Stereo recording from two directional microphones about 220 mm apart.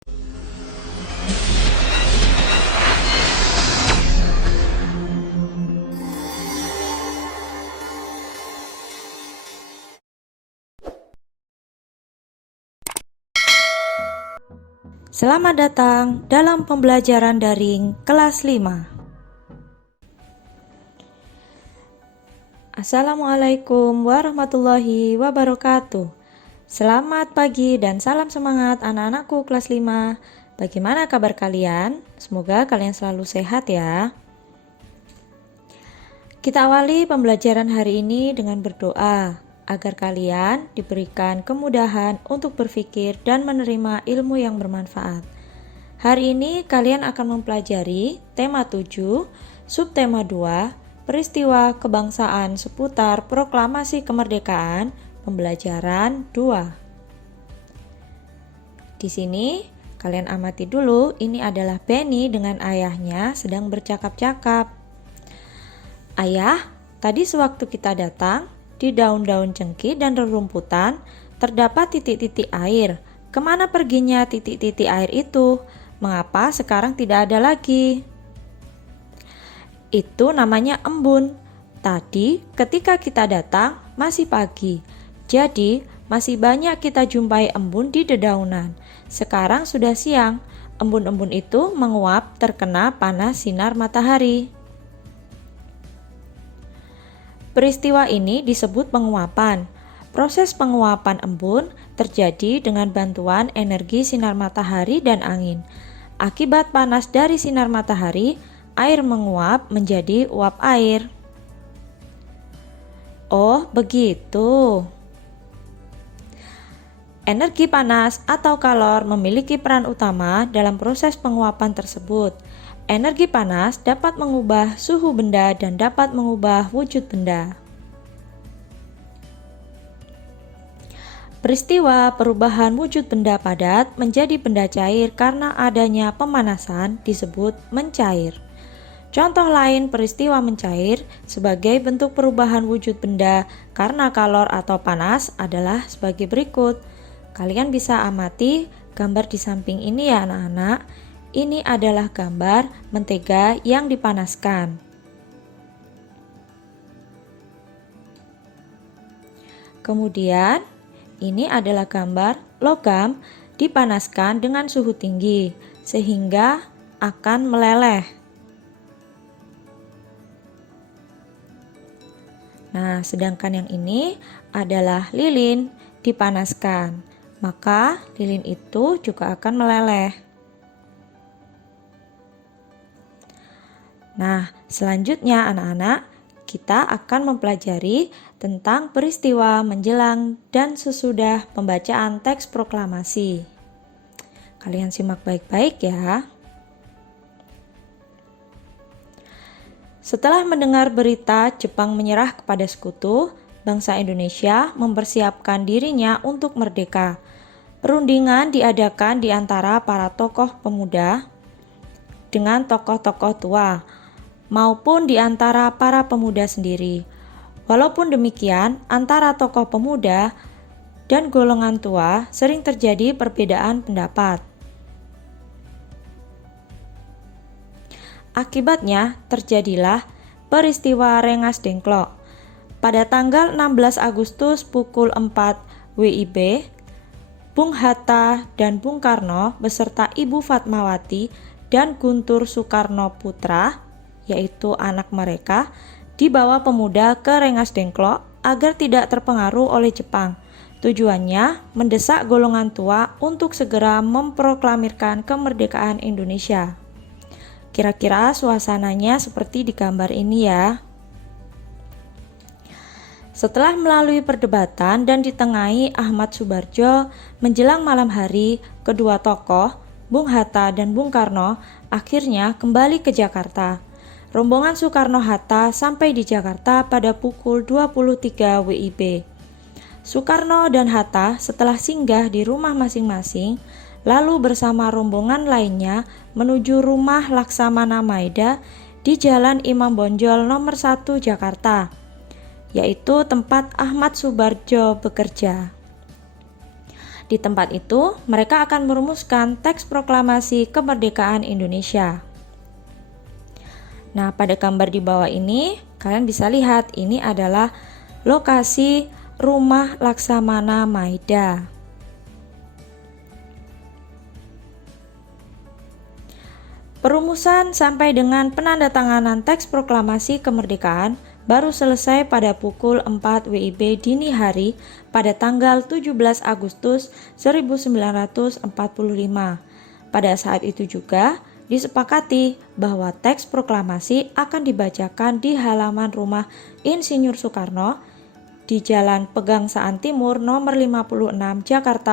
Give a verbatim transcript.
Selamat datang dalam pembelajaran daring kelas lima. Assalamualaikum warahmatullahi wabarakatuh. Selamat pagi dan salam semangat anak-anakku kelas lima. Bagaimana kabar kalian? Semoga kalian selalu sehat ya. Kita awali pembelajaran hari ini dengan berdoa agar kalian diberikan kemudahan untuk berpikir dan menerima ilmu yang bermanfaat. Hari ini kalian akan mempelajari tema tujuh, subtema dua, peristiwa kebangsaan seputar proklamasi kemerdekaan, pembelajaran dua. Di sini kalian amati dulu, ini adalah Benny dengan ayahnya sedang bercakap-cakap. Ayah, tadi sewaktu kita datang, di daun-daun cengkih dan rerumputan terdapat titik-titik air. Kemana perginya titik-titik air itu? Mengapa sekarang tidak ada lagi? Itu namanya embun. Tadi ketika kita datang masih pagi. Jadi masih banyak kita jumpai embun di dedaunan. Sekarang sudah siang. Embun-embun itu menguap terkena panas sinar matahari. Peristiwa ini disebut penguapan. Proses penguapan embun terjadi dengan bantuan energi sinar matahari dan angin. Akibat panas dari sinar matahari, air menguap menjadi uap air. Oh, begitu. Energi panas atau kalor memiliki peran utama dalam proses penguapan tersebut. Energi panas dapat mengubah suhu benda dan dapat mengubah wujud benda. Peristiwa perubahan wujud benda padat menjadi benda cair karena adanya pemanasan disebut mencair. Contoh lain peristiwa mencair sebagai bentuk perubahan wujud benda karena kalor atau panas adalah sebagai berikut. Kalian bisa amati gambar di samping ini ya anak-anak. Ini adalah gambar mentega yang dipanaskan. Kemudian, ini adalah gambar logam dipanaskan dengan suhu tinggi, sehingga akan meleleh. Nah, sedangkan yang ini adalah lilin dipanaskan, maka lilin itu juga akan meleleh. Nah, selanjutnya anak-anak, kita akan mempelajari tentang peristiwa menjelang dan sesudah pembacaan teks proklamasi. Kalian simak baik-baik ya. Setelah mendengar berita Jepang menyerah kepada sekutu, bangsa Indonesia mempersiapkan dirinya untuk merdeka. Perundingan diadakan di antara para tokoh pemuda dengan tokoh-tokoh tua, maupun di antara para pemuda sendiri. Walaupun demikian, antara tokoh pemuda dan golongan tua sering terjadi perbedaan pendapat. Akibatnya, terjadilah peristiwa Rengas Dengklok. Pada tanggal enam belas Agustus pukul empat W I B, Bung Hatta dan Bung Karno beserta Ibu Fatmawati dan Guntur Soekarno Putra, yaitu anak mereka, dibawa pemuda ke Rengas Dengklok agar tidak terpengaruh oleh Jepang. Tujuannya mendesak golongan tua untuk segera memproklamirkan kemerdekaan Indonesia. Kira-kira suasananya seperti di gambar ini ya. Setelah melalui perdebatan dan ditengahi Ahmad Subarjo, menjelang malam hari, kedua tokoh, Bung Hatta dan Bung Karno, akhirnya kembali ke Jakarta. Rombongan Soekarno-Hatta sampai di Jakarta pada pukul dua puluh tiga W I B. Soekarno dan Hatta setelah singgah di rumah masing-masing, lalu bersama rombongan lainnya menuju rumah Laksamana Maeda di Jalan Imam Bonjol nomor satu Jakarta, yaitu tempat Ahmad Subarjo bekerja. Di tempat itu, mereka akan merumuskan teks proklamasi kemerdekaan Indonesia. Nah, pada gambar di bawah ini, kalian bisa lihat ini adalah lokasi rumah Laksamana Maeda. Perumusan sampai dengan penandatanganan teks proklamasi kemerdekaan baru selesai pada pukul empat W I B dini hari pada tanggal tujuh belas Agustus seribu sembilan ratus empat puluh lima. Pada saat itu juga disepakati bahwa teks proklamasi akan dibacakan di halaman rumah Insinyur Soekarno di Jalan Pegangsaan Timur nomor lima puluh enam Jakarta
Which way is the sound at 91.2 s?
40° left (ahead or behind).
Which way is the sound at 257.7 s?
45° left (ahead or behind).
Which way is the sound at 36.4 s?
45° left (ahead or behind).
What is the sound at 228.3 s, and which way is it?
A woman's voice, 45° left (ahead or behind).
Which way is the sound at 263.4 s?
45° left (ahead or behind).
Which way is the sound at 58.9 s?
35° left (ahead or behind).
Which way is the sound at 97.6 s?
40° left (ahead or behind).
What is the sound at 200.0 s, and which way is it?
Speech, 40° left (ahead or behind).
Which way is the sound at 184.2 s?
45° left (ahead or behind).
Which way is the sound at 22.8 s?
40° left (ahead or behind).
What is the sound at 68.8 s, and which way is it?
A woman's voice, 40° left (ahead or behind).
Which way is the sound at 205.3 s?
40° left (ahead or behind).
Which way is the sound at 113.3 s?
45° left (ahead or behind).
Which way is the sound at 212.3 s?
40° left (ahead or behind).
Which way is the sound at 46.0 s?
40° left (ahead or behind).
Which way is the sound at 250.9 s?
45° left (ahead or behind).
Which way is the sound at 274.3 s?
40° left (ahead or behind).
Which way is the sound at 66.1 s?
40° left (ahead or behind).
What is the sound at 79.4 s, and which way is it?
A woman's voice, 45° left (ahead or behind).